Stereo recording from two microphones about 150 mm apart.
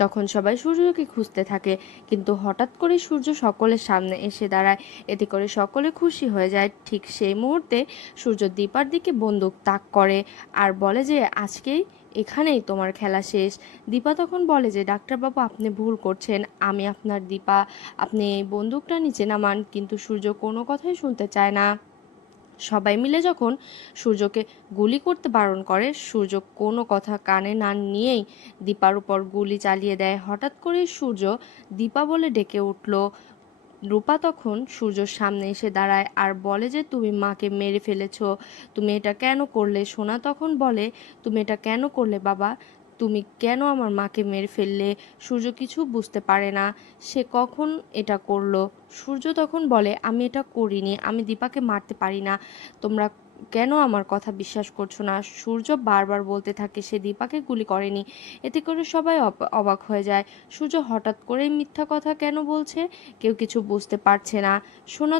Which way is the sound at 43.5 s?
45° left (ahead or behind).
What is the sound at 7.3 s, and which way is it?
Speech, 40° left (ahead or behind).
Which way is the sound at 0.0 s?
50° left (ahead or behind).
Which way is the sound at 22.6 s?
50° left (ahead or behind).